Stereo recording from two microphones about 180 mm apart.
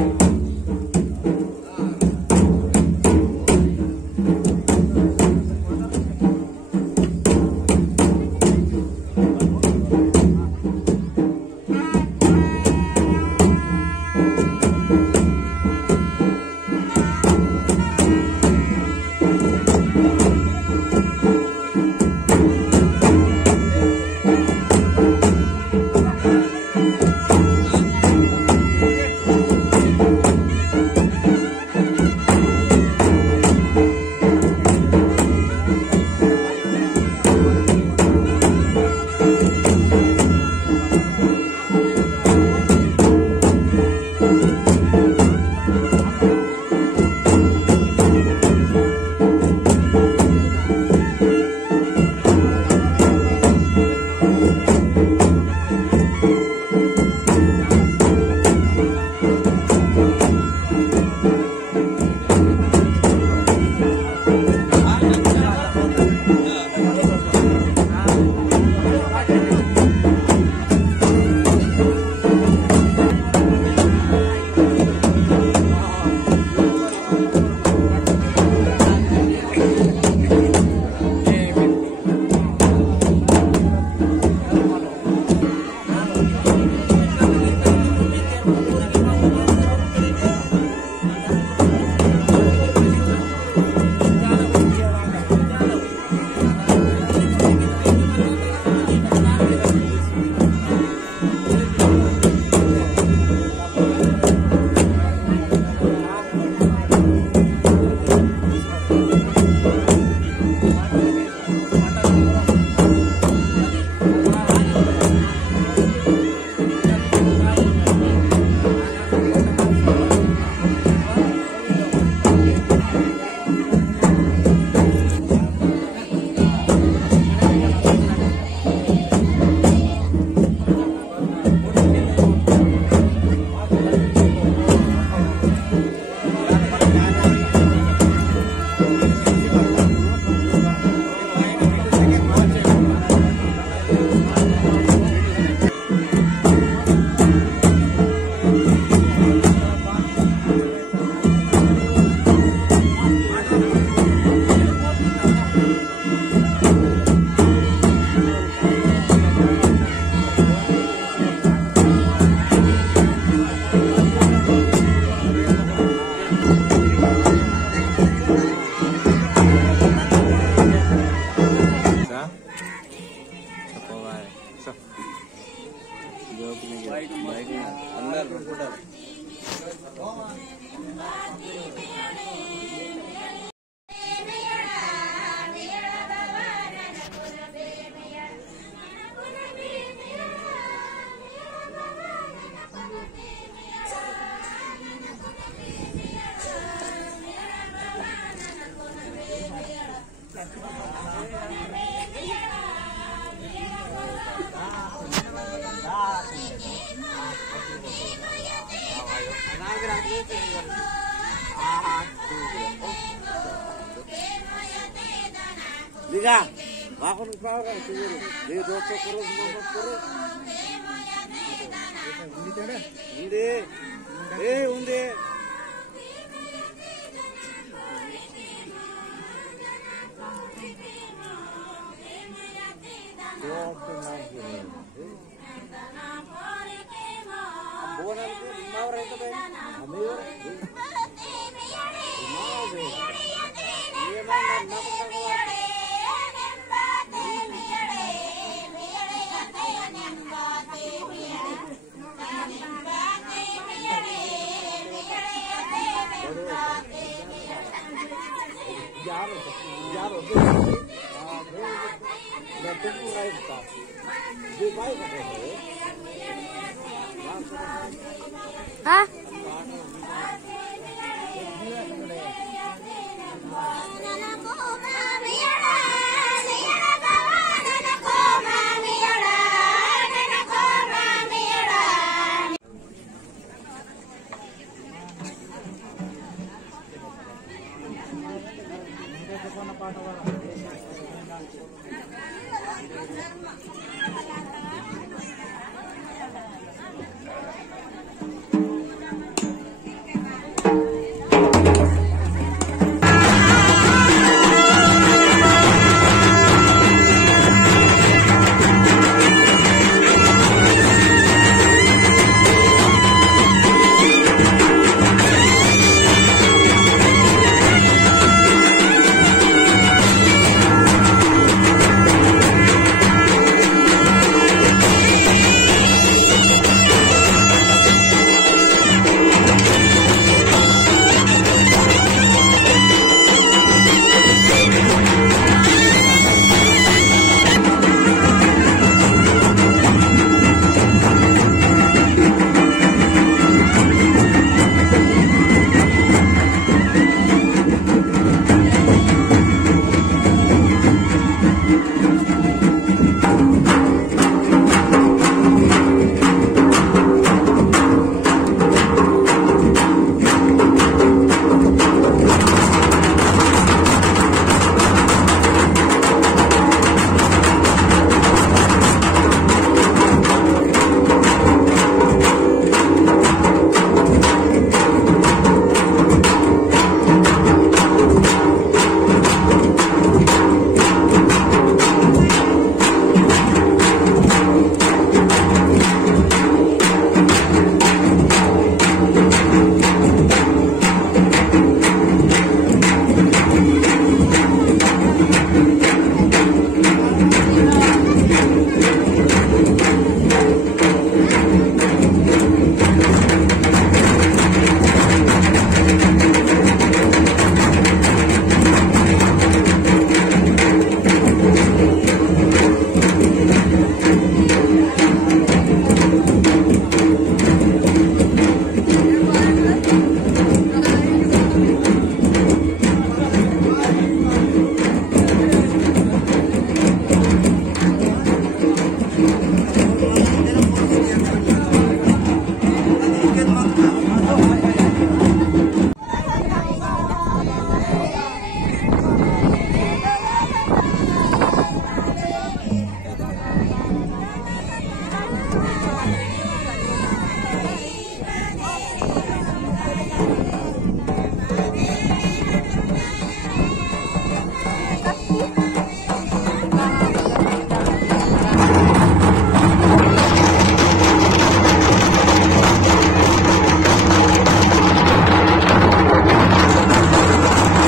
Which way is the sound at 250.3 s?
25° left (ahead or behind).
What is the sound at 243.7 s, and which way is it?
Child singing, 5° left (ahead or behind).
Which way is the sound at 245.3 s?
10° left (ahead or behind).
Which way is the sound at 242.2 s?
Centre (ahead or behind).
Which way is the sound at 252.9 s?
35° left (ahead or behind).